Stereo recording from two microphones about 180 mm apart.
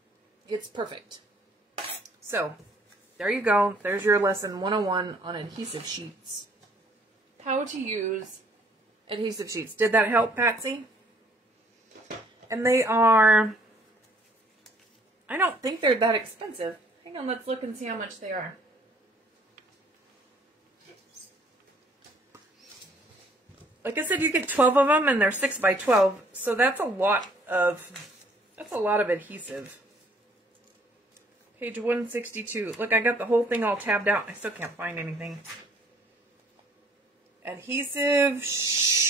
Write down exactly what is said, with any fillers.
It's perfect. So, there you go. There's your lesson one oh one on adhesive sheets. How to use adhesive sheets. Did that help, Patsy? And they are, I don't think they're that expensive. Hang on, let's look and see how much they are. Like I said, you get twelve of them, and they're six by twelve, so that's a lot of, that's a lot of adhesive. Page one sixty-two. Look, I got the whole thing all tabbed out. I still can't find anything. Adhesive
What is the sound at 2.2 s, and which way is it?
Speech, 15° right (ahead or behind).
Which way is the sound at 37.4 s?
15° right (ahead or behind).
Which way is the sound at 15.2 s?
15° right (ahead or behind).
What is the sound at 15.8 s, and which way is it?
A woman's voice, 30° right (ahead or behind).